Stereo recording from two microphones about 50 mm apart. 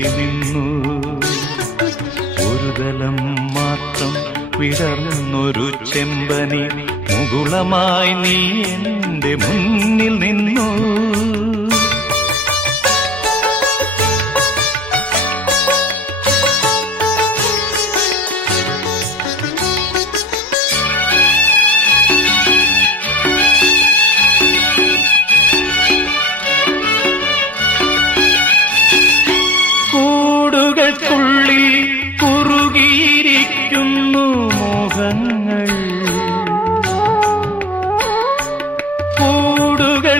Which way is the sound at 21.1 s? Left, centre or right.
Left.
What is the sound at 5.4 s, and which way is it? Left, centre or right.
Music, left.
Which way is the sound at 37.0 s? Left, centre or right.
Left.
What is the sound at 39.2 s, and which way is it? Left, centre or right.
Music, left.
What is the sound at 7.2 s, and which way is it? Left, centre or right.
Music, left.